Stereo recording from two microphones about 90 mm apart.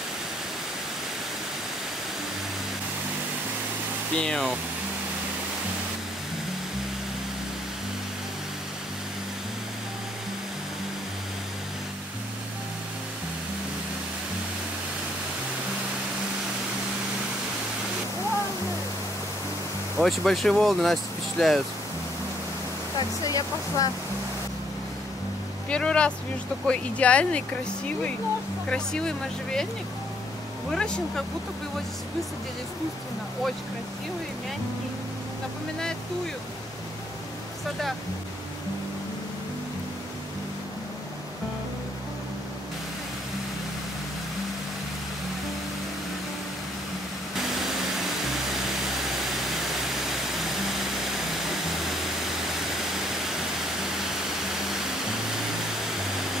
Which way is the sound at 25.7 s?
10° left (ahead or behind).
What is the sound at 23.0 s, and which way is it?
Speech, 45° left (ahead or behind).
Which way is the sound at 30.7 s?
5° left (ahead or behind).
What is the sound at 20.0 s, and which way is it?
Speech, centre (ahead or behind).